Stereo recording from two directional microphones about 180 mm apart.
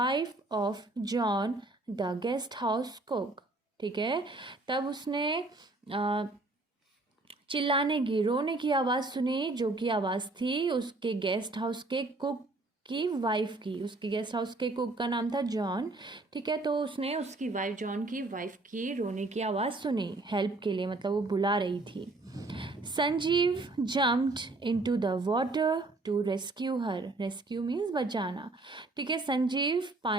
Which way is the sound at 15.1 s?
25° right (ahead or behind).